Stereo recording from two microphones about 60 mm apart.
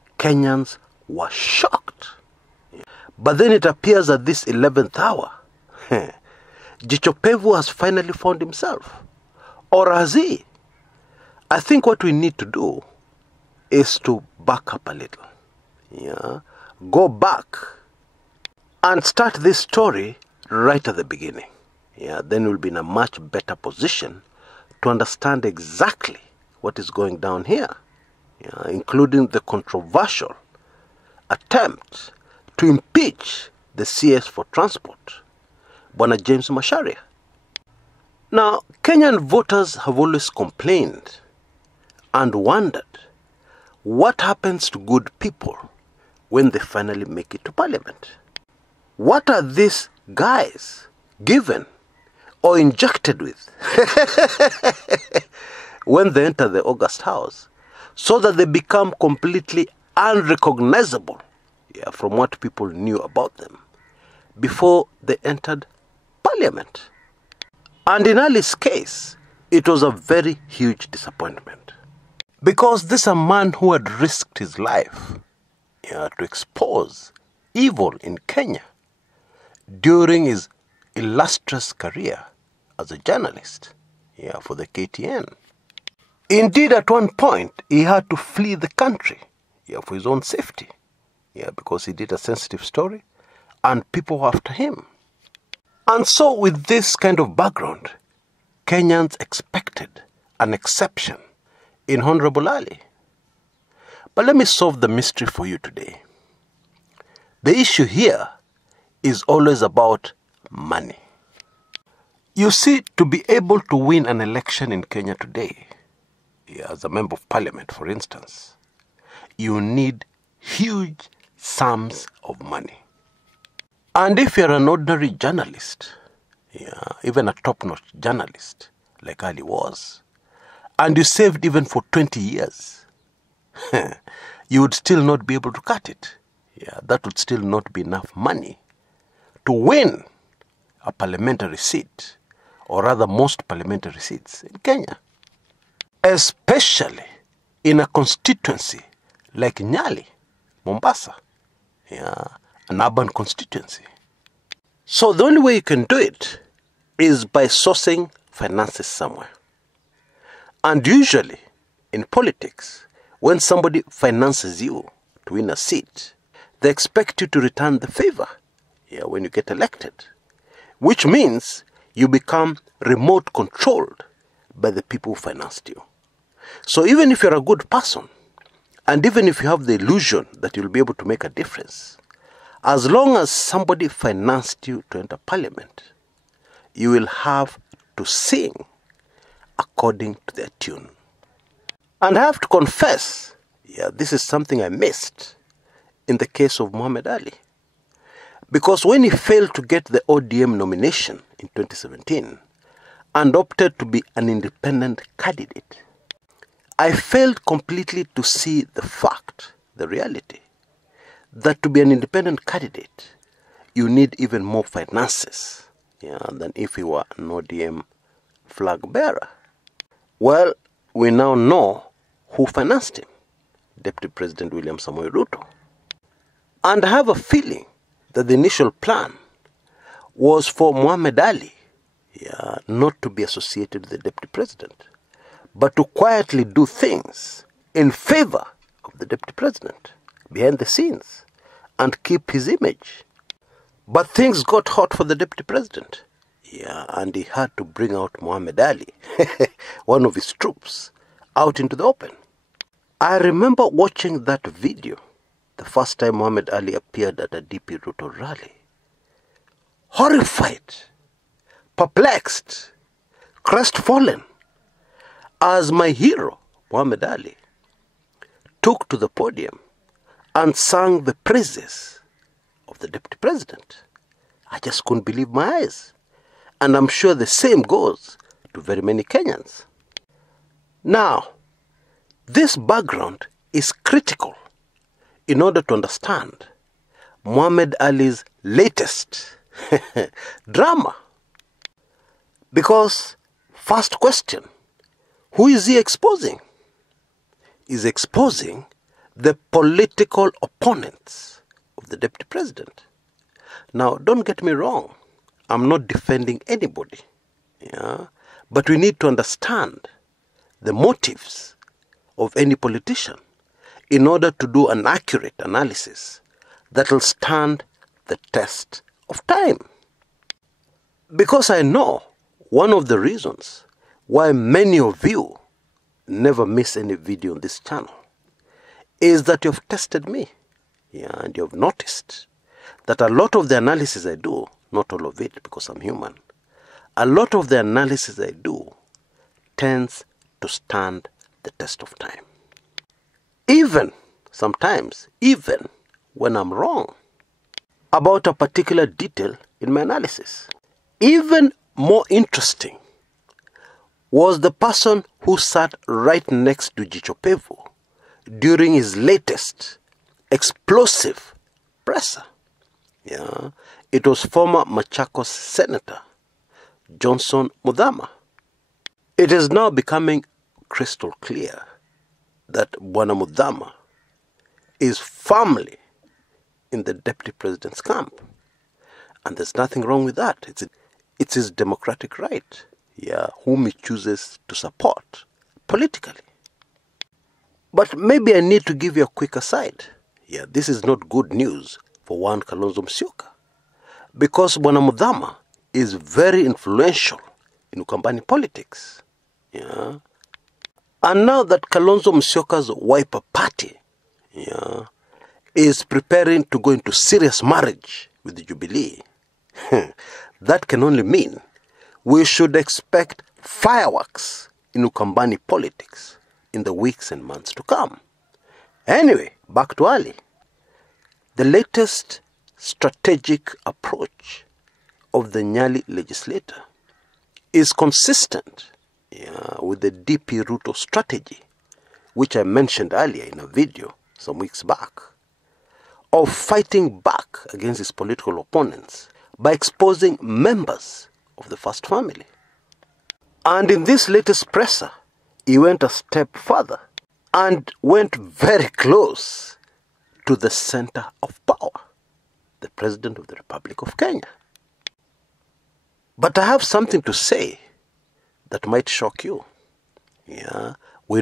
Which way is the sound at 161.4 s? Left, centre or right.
Centre.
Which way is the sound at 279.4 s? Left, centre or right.
Left.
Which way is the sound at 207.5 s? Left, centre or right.
Centre.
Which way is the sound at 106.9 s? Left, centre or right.
Centre.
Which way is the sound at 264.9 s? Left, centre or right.
Centre.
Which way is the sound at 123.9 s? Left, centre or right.
Centre.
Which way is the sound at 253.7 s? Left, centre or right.
Centre.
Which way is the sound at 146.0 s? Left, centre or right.
Centre.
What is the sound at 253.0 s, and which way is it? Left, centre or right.
Speech, centre.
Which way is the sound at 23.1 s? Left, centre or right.
Centre.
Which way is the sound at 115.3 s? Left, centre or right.
Centre.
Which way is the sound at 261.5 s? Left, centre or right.
Centre.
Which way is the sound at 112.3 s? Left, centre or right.
Centre.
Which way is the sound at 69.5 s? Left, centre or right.
Centre.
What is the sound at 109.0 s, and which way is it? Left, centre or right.
Speech, centre.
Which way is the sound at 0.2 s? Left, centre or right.
Centre.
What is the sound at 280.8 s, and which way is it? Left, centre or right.
Speech, centre.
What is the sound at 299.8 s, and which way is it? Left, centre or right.
Speech, centre.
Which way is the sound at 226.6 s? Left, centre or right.
Centre.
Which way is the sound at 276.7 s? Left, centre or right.
Centre.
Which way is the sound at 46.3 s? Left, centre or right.
Centre.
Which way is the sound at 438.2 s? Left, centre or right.
Centre.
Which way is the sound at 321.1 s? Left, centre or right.
Centre.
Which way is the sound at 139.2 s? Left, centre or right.
Centre.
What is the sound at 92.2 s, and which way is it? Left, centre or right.
Speech, centre.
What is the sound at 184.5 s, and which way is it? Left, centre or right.
Speech, centre.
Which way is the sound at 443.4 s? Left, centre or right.
Centre.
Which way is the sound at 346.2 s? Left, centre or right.
Centre.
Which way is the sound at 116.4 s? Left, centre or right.
Centre.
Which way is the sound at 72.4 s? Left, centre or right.
Centre.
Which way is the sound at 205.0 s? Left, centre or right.
Centre.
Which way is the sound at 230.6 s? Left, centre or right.
Centre.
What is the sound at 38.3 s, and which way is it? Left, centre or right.
Speech, centre.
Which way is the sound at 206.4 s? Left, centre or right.
Centre.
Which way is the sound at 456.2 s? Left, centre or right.
Centre.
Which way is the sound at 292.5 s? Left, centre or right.
Centre.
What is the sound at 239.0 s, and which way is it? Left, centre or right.
Speech, left.